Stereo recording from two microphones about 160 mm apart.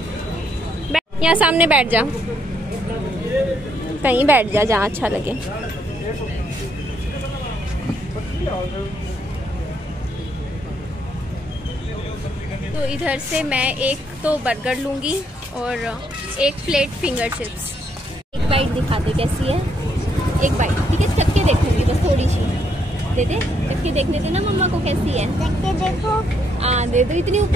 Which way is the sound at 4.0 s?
10° right (ahead or behind).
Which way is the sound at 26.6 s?
45° right (ahead or behind).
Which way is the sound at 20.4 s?
50° right (ahead or behind).